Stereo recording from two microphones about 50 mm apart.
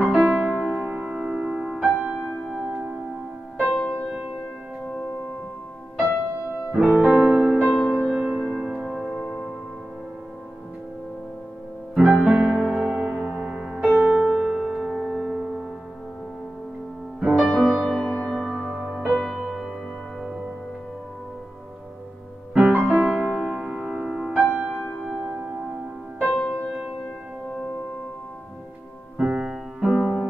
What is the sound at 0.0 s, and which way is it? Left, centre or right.
Music, centre.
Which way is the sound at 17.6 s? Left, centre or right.
Centre.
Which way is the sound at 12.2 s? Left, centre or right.
Right.